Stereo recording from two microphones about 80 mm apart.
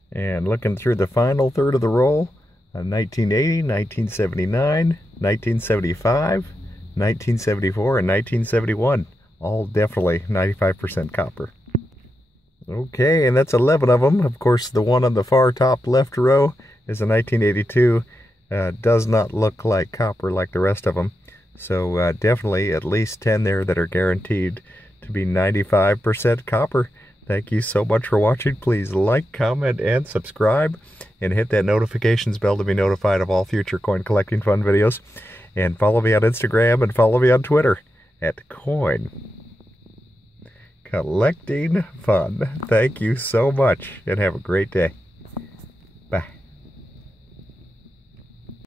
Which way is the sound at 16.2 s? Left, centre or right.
Left.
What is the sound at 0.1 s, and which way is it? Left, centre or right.
Speech, left.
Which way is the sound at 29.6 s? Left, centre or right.
Centre.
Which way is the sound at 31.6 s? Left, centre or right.
Centre.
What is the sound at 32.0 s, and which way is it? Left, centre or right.
Speech, centre.